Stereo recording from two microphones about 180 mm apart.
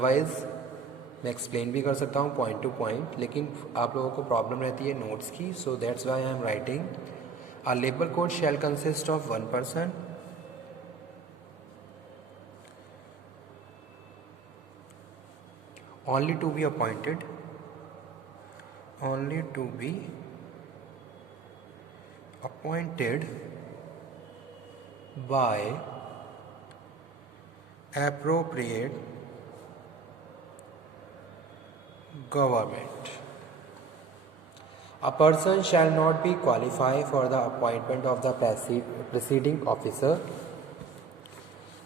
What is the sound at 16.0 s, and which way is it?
A man's voice, 45° left (ahead or behind).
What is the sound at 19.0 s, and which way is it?
Speech, 60° left (ahead or behind).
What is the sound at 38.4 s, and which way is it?
A woman's voice, 15° left (ahead or behind).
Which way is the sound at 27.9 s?
60° left (ahead or behind).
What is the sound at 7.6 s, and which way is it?
A man's voice, 45° left (ahead or behind).